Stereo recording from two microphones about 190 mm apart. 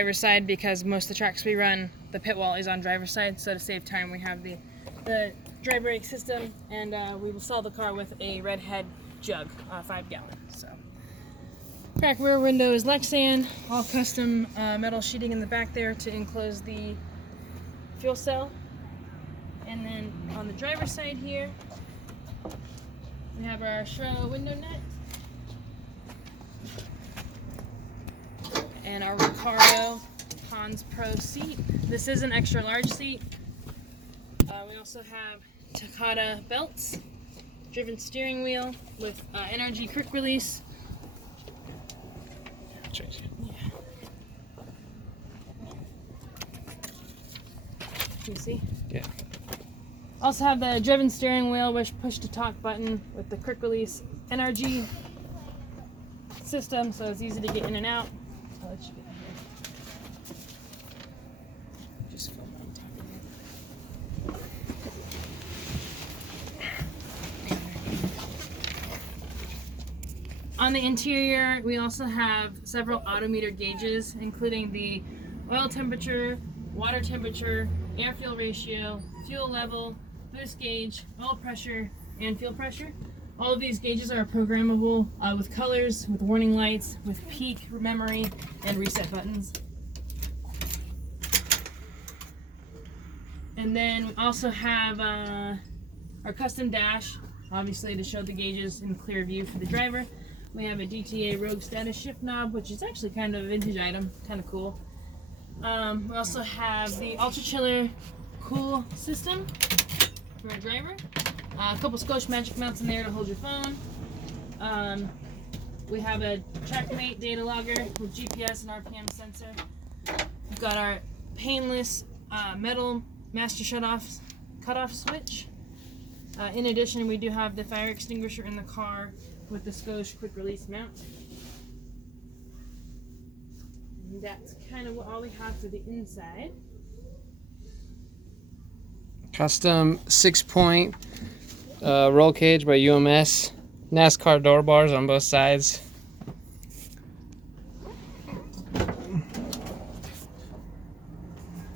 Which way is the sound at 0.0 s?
50° right (ahead or behind).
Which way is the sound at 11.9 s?
55° right (ahead or behind).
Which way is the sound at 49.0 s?
5° right (ahead or behind).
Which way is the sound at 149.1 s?
10° left (ahead or behind).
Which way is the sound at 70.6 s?
45° right (ahead or behind).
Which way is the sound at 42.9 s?
35° right (ahead or behind).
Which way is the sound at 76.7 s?
30° right (ahead or behind).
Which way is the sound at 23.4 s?
35° right (ahead or behind).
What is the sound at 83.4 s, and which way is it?
Speech, 50° right (ahead or behind).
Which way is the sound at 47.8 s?
Centre (ahead or behind).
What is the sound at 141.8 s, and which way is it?
Speech, centre (ahead or behind).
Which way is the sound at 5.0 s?
40° right (ahead or behind).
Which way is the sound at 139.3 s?
5° right (ahead or behind).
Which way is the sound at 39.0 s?
40° right (ahead or behind).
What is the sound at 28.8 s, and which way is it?
Speech, 55° right (ahead or behind).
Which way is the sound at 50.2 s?
30° left (ahead or behind).